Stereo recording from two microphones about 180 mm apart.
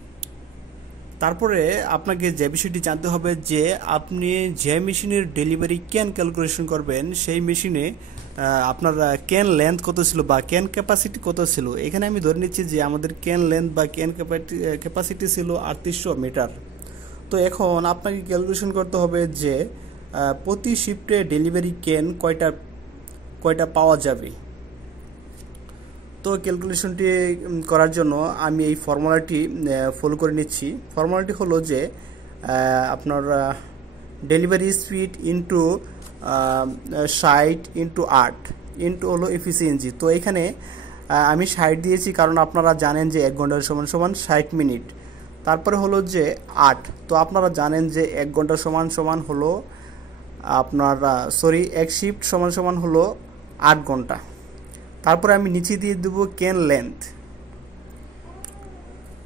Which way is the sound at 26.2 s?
25° right (ahead or behind).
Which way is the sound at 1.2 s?
45° right (ahead or behind).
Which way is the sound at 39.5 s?
25° right (ahead or behind).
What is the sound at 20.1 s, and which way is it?
Speech, 30° right (ahead or behind).